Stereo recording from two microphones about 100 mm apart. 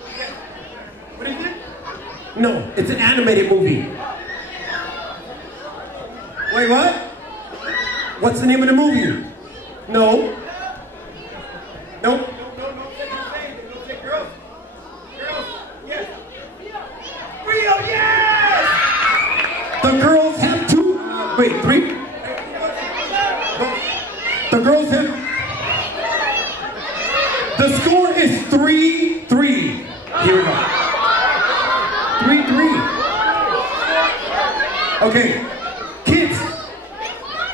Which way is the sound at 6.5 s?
30° right (ahead or behind).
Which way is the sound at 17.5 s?
25° right (ahead or behind).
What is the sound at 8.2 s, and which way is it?
A man's voice, 25° right (ahead or behind).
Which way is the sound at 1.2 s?
30° right (ahead or behind).